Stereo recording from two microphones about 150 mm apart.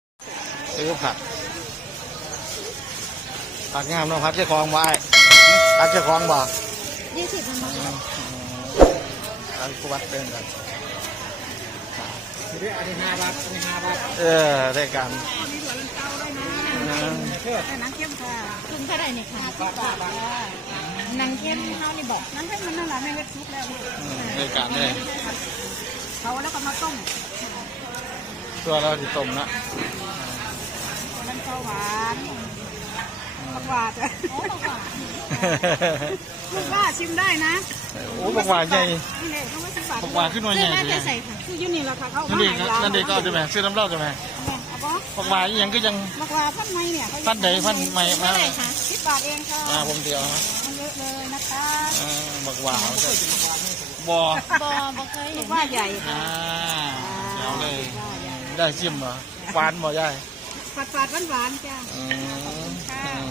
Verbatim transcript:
ซื้อผักผักงามเนาะผักเจ้าของบ่ายผักเจ้าของบ่ยี่สิบมันมั้งผักกูวัดเป็นกันเรื่องอันนี้ห้าบาทอันนี้ห้าบาทเออได้กันนังเข้มค่ะคุณเท่าไหร่เนี่ยค่ะสิบบาทนังเข้มเท่านี่บอกนังเข้มมันน่ารักไม่เล็กทุกแล้วได้กันเลยเขาแล้วก็มาต้มตัวเราที่ต้มนะน้ำข้าวหวานผักหวานจ้ะโอ้ผักหวานผักหวานชิมได้นะโอ้ผักหวานใหญ่ผักหวานขึ้นมาใหญ่เลยใส่ค่ะคือยูนี่แหละค่ะเขานั่นเองนั่นเองก็จะแบ่งซื้อน้ำเหล้าจะแบ่งผักหวานยังก็ยังผักหวานพันไม้เนี่ยพันไหนพันไม้มาสิบบาทเองค่ะอ่าผมเดียวนะเยอะเลยนะคะผักหวานบอบอบอเคยเห็นว่าใหญ่อ่าเดี๋ยวเลยได้ชิมเหรอหวานบ่ใหญ่ฝาดฝาดหวานหวานจ้า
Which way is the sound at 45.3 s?
Centre (ahead or behind).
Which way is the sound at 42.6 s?
5° right (ahead or behind).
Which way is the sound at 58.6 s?
20° left (ahead or behind).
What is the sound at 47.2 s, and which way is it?
Speech, 5° left (ahead or behind).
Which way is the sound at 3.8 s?
5° left (ahead or behind).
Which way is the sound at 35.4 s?
20° left (ahead or behind).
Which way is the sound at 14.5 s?
10° left (ahead or behind).